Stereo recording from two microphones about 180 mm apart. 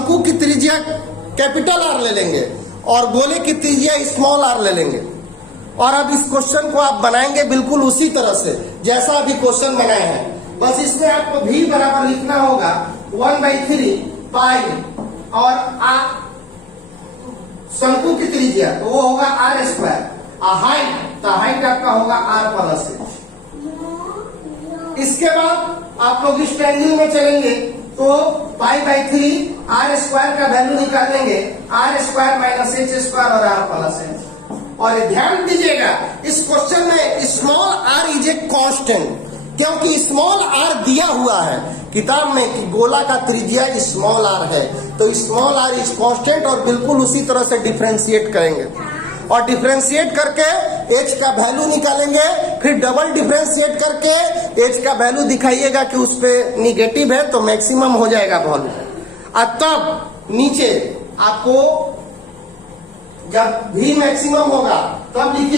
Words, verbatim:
शंकु की त्रिज्या कैपिटल आर ले लेंगे और गोले की त्रिज्या स्मॉल आर ले लेंगे और अब इस क्वेश्चन को आप बनाएंगे बिल्कुल उसी तरह से जैसा अभी क्वेश्चन बनाए हैं। बस इसमें आपको भी बराबर लिखना होगा वन बाई थ्री पाई और आ शंकु की त्रिज्या तो वो होगा आर स्क्वायर, हाइट तो हाइट आपका होगा आर प्लस। इसके बाद आप लोग इस ट्रायंगल में चलेंगे तो pi by three are square का वैल्यू निकालेंगे, are square minus H square और आर प्लस एच। और ध्यान दीजिएगा इस क्वेश्चन में small are is a constant, क्योंकि स्मॉल आर दिया हुआ है किताब में कि गोला का त्रिज्या स्मॉल आर है, तो स्मॉल आर इज कांस्टेंट और बिल्कुल उसी तरह से डिफरेंशिएट करेंगे और डिफरेंशिएट करके h का वैल्यू निकालेंगे, फिर डबल डिफरेंशिएट करके h का वैल्यू दिखाइएगा कि उस पे निगेटिव है तो मैक्सिमम हो जाएगा वैल्यू। और तब नीचे आपको जब भी मैक्सिमम होगा तब लिखिए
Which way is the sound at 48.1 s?
Centre (ahead or behind).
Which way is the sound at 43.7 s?
20° right (ahead or behind).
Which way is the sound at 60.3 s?
40° right (ahead or behind).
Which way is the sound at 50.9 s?
20° right (ahead or behind).